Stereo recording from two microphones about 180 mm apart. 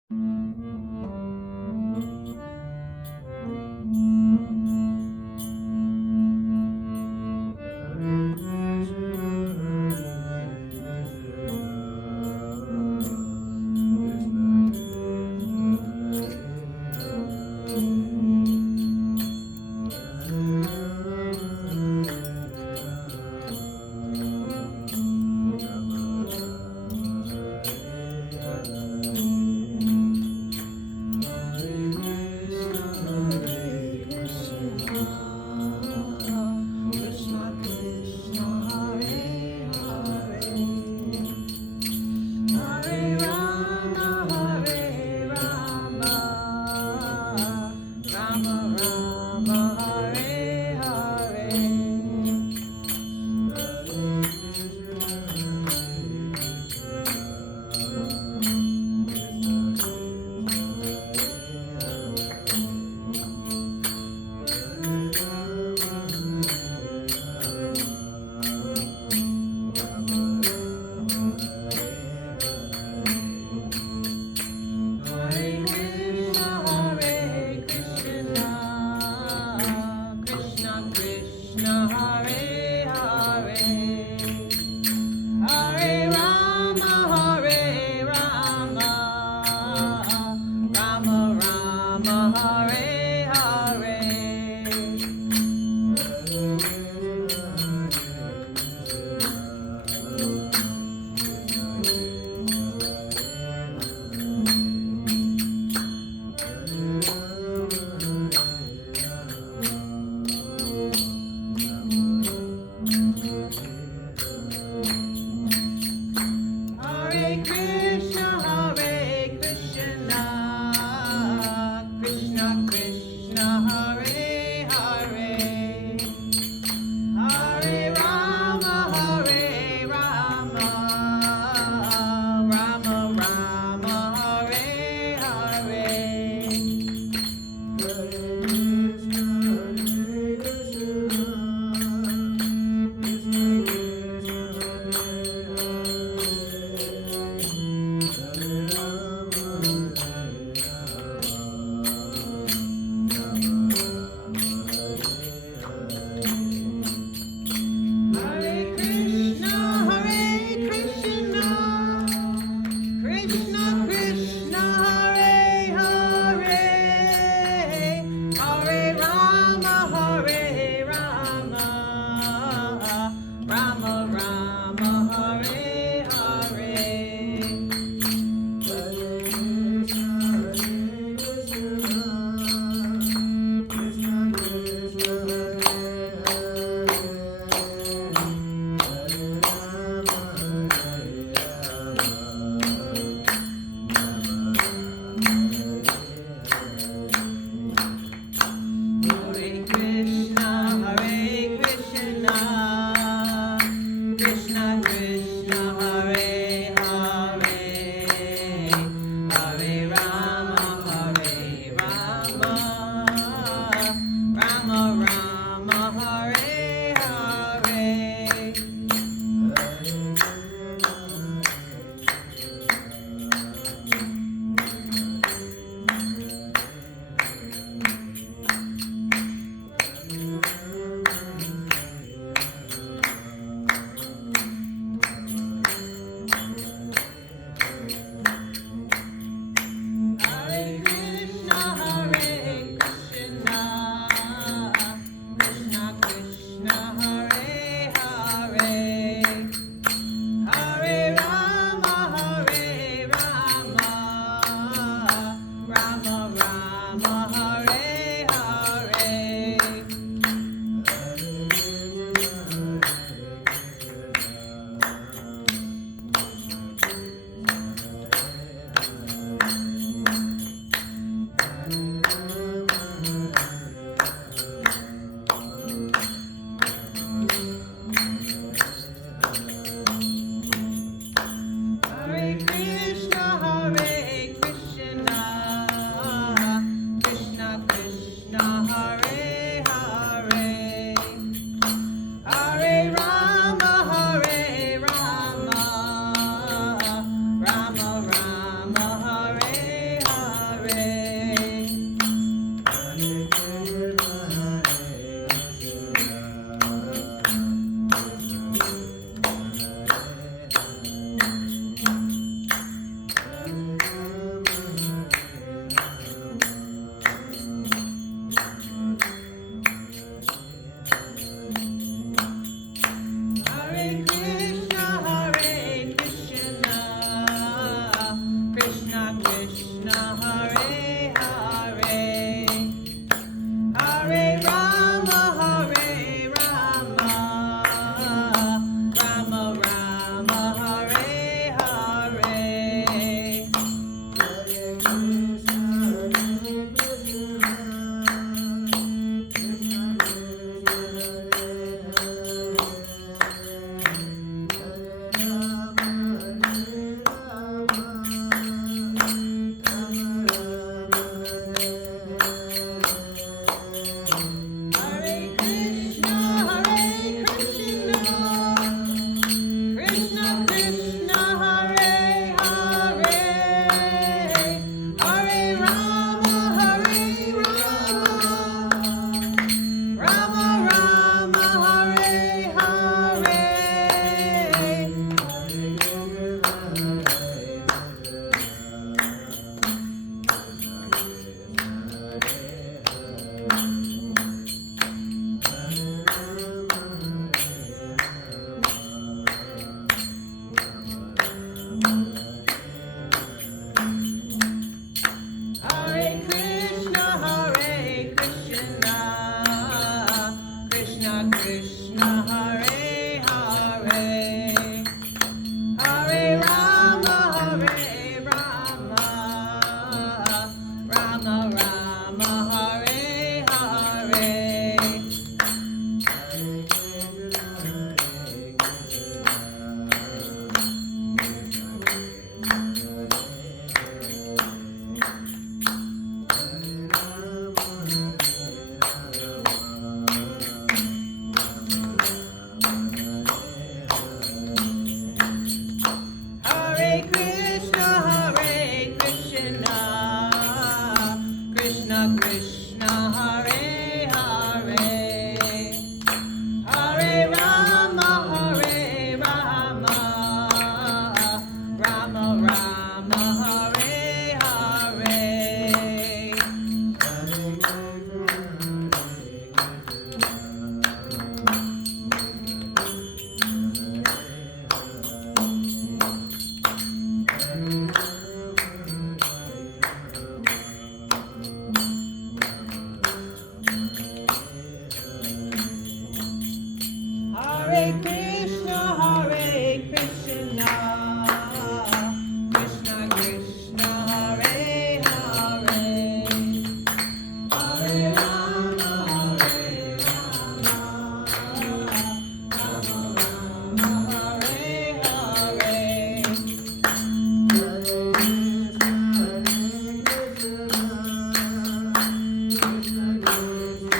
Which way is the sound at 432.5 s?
65° left (ahead or behind).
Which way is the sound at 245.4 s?
70° left (ahead or behind).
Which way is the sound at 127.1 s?
75° left (ahead or behind).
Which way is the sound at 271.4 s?
70° left (ahead or behind).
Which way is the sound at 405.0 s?
70° left (ahead or behind).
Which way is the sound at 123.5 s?
80° left.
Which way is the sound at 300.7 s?
75° left (ahead or behind).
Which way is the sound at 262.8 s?
70° left (ahead or behind).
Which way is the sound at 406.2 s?
70° left (ahead or behind).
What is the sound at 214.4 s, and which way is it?
Mantra, 75° left (ahead or behind).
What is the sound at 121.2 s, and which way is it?
Music, 75° left (ahead or behind).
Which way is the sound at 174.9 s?
80° left.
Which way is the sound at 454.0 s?
80° left.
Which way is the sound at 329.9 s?
80° left.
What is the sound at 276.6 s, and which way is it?
Music, 70° left (ahead or behind).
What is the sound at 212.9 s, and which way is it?
Music, 70° left (ahead or behind).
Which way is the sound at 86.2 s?
75° left (ahead or behind).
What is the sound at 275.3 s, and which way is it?
Music, 75° left (ahead or behind).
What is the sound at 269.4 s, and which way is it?
Music, 75° left (ahead or behind).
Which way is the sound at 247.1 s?
75° left (ahead or behind).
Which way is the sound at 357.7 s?
75° left (ahead or behind).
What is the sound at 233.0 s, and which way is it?
Music, 75° left (ahead or behind).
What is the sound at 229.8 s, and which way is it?
Music, 70° left (ahead or behind).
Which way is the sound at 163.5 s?
75° left (ahead or behind).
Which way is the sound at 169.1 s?
65° left (ahead or behind).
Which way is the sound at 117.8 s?
70° left (ahead or behind).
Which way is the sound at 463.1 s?
75° left (ahead or behind).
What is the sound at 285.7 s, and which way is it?
Music, 80° left.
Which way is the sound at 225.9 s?
65° left (ahead or behind).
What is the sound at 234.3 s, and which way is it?
Tuning fork, 75° left (ahead or behind).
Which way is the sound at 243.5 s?
75° left (ahead or behind).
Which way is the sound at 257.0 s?
75° left (ahead or behind).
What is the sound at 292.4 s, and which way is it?
Music, 75° left (ahead or behind).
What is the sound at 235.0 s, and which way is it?
Music, 70° left (ahead or behind).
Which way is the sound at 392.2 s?
70° left (ahead or behind).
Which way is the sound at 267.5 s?
70° left (ahead or behind).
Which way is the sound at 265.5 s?
70° left (ahead or behind).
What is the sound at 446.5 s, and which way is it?
Music, 75° left (ahead or behind).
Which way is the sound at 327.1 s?
70° left (ahead or behind).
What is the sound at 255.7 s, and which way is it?
Mantra, 75° left (ahead or behind).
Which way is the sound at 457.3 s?
70° left (ahead or behind).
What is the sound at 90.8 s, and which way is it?
Music, 80° left.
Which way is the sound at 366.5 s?
75° left (ahead or behind).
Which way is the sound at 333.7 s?
70° left (ahead or behind).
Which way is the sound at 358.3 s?
75° left (ahead or behind).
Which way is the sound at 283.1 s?
75° left (ahead or behind).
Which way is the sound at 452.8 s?
80° left.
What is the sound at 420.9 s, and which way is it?
Music, 75° left (ahead or behind).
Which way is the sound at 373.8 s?
75° left (ahead or behind).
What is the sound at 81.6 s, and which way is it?
Music, 75° left (ahead or behind).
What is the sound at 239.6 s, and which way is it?
Tuning fork, 75° left (ahead or behind).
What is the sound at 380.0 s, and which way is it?
Mantra, 75° left (ahead or behind).